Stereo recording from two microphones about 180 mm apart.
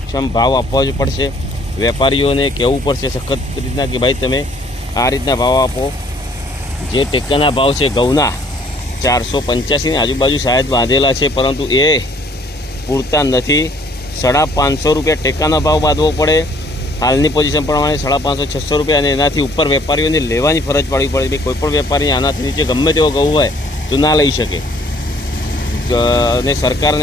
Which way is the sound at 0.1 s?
20° left (ahead or behind).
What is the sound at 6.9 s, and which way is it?
Speech, 25° left (ahead or behind).